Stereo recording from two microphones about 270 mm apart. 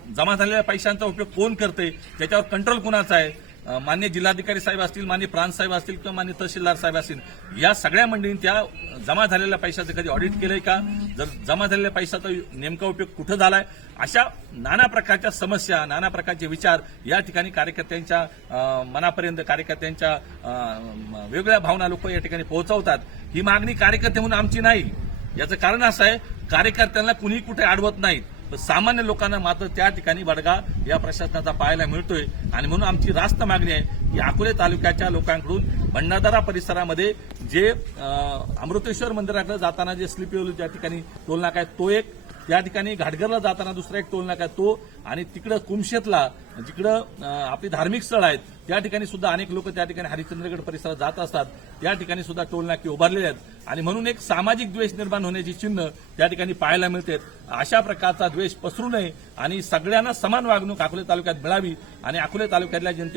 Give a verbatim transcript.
जमा झालेल्या पैशांचा उपयोग कोण करते, त्याच्यावर कंट्रोल कोणाचा आहे, मान्य जिल्हाधिकारी साहेब असतील, मान्य प्रांत साहेब असतील किंवा मान्य तहसीलदार साहेब असतील, या सगळ्या मंडळींनी त्या जमा झालेल्या पैशाचं कधी ऑडिट केलंय का, जर जमा झालेल्या पैशाचा नेमका उपयोग कुठं झालाय, अशा नाना प्रकारच्या समस्या, नाना प्रकारचे विचार या ठिकाणी कार्यकर्त्यांच्या मनापर्यंत, कार्यकर्त्यांच्या वेगवेगळ्या भावना लोक या ठिकाणी पोहोचवतात. ही मागणी कार्यकर्ते म्हणून आमची नाही. याचं कारण असं आहे, कार्यकर्त्यांना कुणी कुठे अडवत नाहीत, सामान्य लोकांना मात्र त्या ठिकाणी बडगा या प्रशासनाचा पाहायला मिळतोय. आणि म्हणून आमची रास्त मागणी आहे की अकोले तालुक्याच्या लोकांकडून भंडारदरा परिसरामध्ये जे अमृतेश्वर मंदिराकडे जाताना जे स्लिपवेल ज्या ठिकाणी टोलनाका आहे तो एक, त्या ठिकाणी घाटघरला जाताना दुसरा एक टोलनाका आहे तो, आणि तिकडं कुमशेतला जिकडं आपली धार्मिक स्थळ आहेत त्या ठिकाणी सुद्धा अनेक लोक त्या ठिकाणी हरिश्चंद्रगड परिसरात जात असतात, त्या ठिकाणी सुद्धा टोलनाके उभारलेले आहेत. आणि म्हणून एक सामाजिक द्वेष निर्माण होण्याची चिन्ह त्या ठिकाणी पाहायला मिळतात. अशा प्रकारचा द्वेष पसरू नये आणि सगळ्यांना समान वागणूक अकोले तालुक्यात मिळावी आणि अकोले तालुक्यातल्या जनते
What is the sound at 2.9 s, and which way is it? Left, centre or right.
A man's voice, centre.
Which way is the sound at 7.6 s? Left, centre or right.
Centre.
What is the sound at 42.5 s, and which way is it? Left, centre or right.
A man's voice, centre.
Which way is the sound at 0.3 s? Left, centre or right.
Centre.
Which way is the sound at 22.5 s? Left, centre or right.
Centre.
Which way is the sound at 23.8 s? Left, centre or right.
Centre.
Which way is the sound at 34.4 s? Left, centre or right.
Centre.